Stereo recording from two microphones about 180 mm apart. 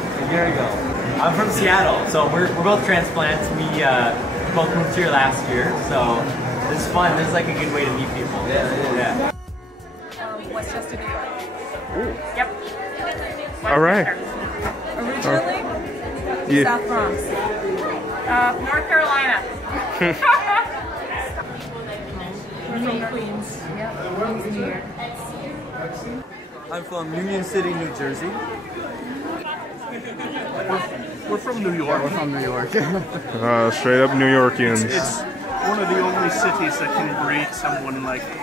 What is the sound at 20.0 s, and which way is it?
Music, centre (ahead or behind).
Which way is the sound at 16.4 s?
5° right (ahead or behind).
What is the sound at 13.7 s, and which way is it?
Speech, centre (ahead or behind).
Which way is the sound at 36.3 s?
Centre (ahead or behind).